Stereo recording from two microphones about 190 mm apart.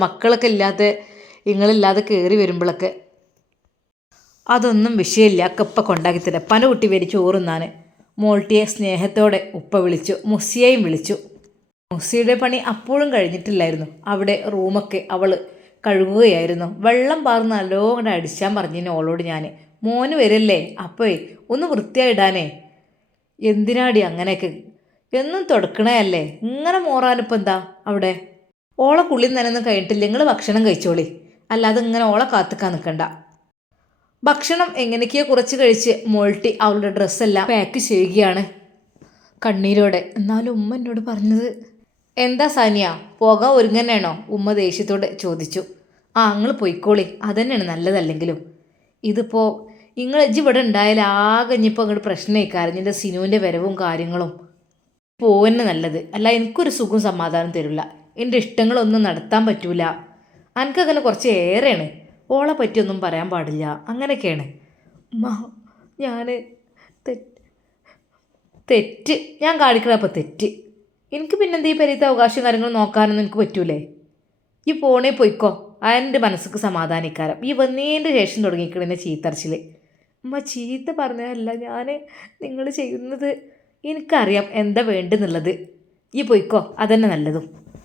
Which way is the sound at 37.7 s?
5° right (ahead or behind).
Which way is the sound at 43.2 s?
5° left (ahead or behind).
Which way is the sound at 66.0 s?
5° left (ahead or behind).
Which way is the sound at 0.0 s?
Centre (ahead or behind).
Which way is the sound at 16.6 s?
5° left (ahead or behind).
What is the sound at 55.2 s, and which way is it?
A woman's voice, 5° left (ahead or behind).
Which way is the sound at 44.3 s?
25° left (ahead or behind).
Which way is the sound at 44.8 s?
Centre (ahead or behind).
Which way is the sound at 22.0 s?
5° left (ahead or behind).